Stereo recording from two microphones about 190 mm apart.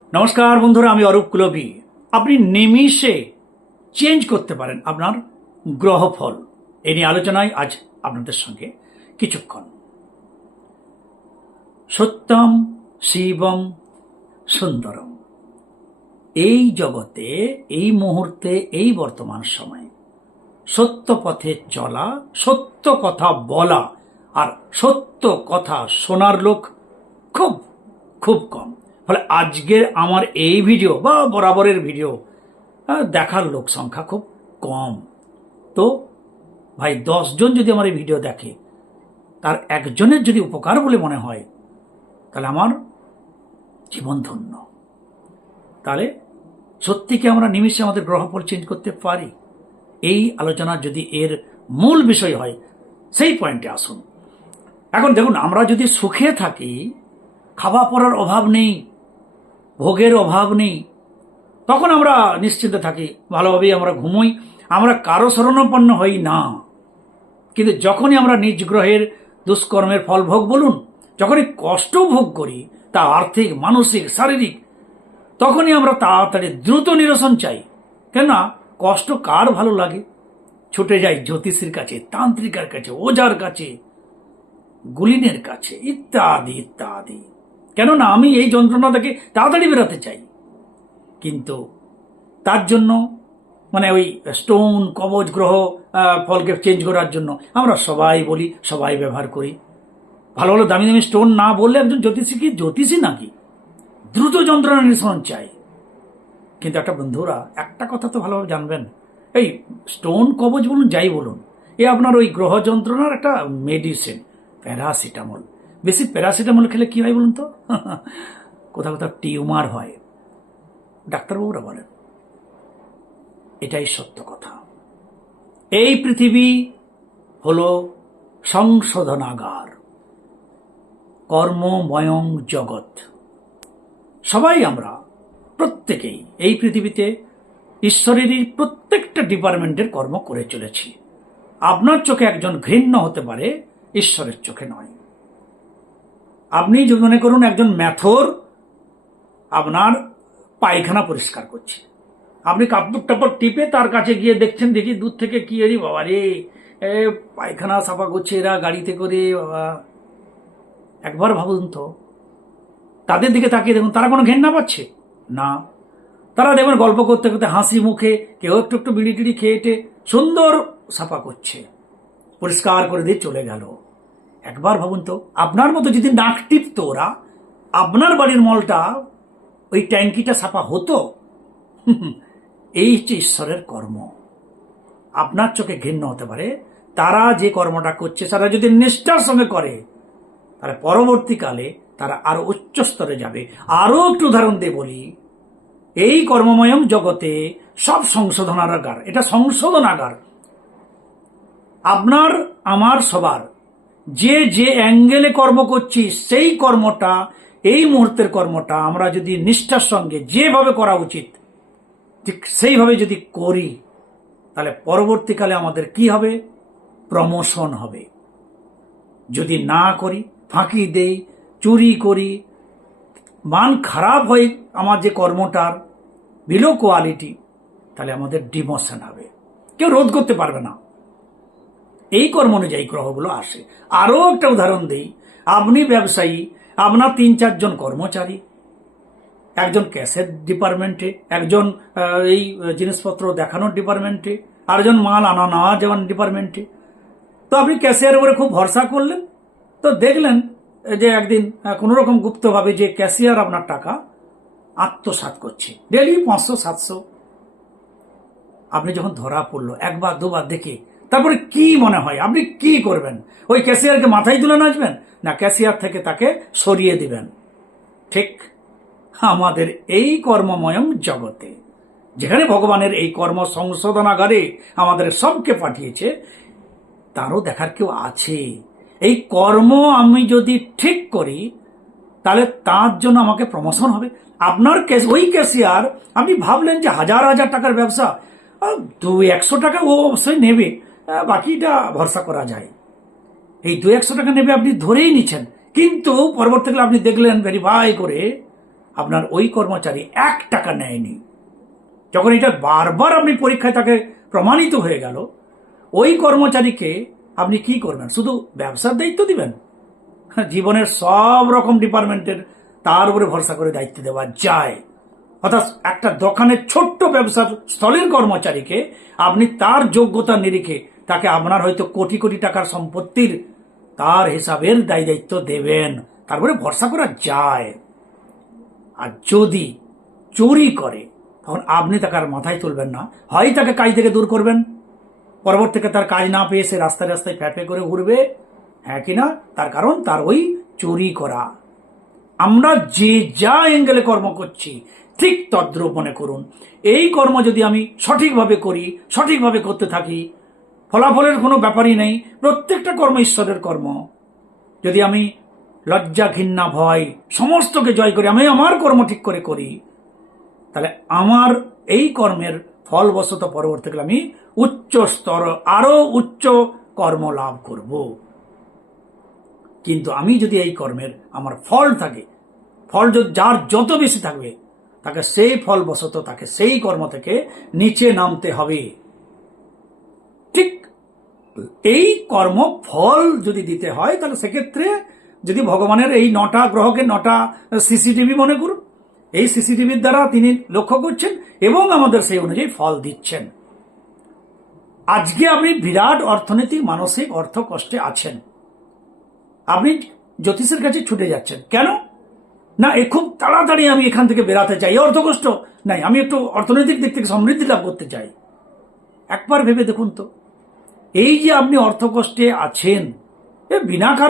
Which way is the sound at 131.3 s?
10° right (ahead or behind).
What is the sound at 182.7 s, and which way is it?
A man's voice, 10° right (ahead or behind).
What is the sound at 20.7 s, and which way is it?
Speech, 10° right (ahead or behind).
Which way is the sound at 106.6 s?
10° right (ahead or behind).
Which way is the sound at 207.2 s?
10° right (ahead or behind).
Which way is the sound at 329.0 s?
10° right (ahead or behind).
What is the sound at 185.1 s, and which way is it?
Speech, 15° right (ahead or behind).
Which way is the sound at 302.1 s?
15° right (ahead or behind).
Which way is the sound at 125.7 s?
10° right (ahead or behind).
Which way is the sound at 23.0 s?
10° right (ahead or behind).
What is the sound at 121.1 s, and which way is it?
Speech, 10° right (ahead or behind).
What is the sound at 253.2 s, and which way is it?
A man's voice, 10° right (ahead or behind).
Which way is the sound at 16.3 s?
10° right (ahead or behind).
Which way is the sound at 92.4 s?
10° right (ahead or behind).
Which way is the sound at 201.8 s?
10° right (ahead or behind).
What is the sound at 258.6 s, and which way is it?
A man's voice, 15° right (ahead or behind).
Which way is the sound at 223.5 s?
10° right (ahead or behind).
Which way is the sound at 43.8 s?
10° right (ahead or behind).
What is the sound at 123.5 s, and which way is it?
Speech, 10° right (ahead or behind).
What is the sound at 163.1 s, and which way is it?
A man's voice, 10° right (ahead or behind).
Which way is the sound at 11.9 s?
10° right (ahead or behind).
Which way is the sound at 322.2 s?
15° right (ahead or behind).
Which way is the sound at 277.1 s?
10° right (ahead or behind).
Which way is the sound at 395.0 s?
15° right (ahead or behind).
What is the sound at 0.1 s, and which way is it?
A man's voice, 10° right (ahead or behind).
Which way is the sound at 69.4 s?
10° right (ahead or behind).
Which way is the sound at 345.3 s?
10° right (ahead or behind).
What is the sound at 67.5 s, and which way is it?
A man's voice, 10° right (ahead or behind).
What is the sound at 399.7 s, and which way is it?
Speech, 15° right (ahead or behind).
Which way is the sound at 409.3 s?
10° right (ahead or behind).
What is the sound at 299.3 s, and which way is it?
Speech, 10° right (ahead or behind).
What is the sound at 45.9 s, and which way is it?
Speech, 10° right (ahead or behind).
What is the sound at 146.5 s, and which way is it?
A man's voice, 15° right (ahead or behind).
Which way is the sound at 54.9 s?
10° right (ahead or behind).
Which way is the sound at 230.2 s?
10° right (ahead or behind).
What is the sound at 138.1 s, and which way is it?
A man's voice, 10° right (ahead or behind).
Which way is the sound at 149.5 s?
10° right (ahead or behind).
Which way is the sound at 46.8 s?
10° right (ahead or behind).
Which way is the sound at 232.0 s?
10° right (ahead or behind).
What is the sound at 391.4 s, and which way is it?
Speech, 15° right (ahead or behind).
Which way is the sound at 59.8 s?
10° right (ahead or behind).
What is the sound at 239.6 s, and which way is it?
Speech, 15° right (ahead or behind).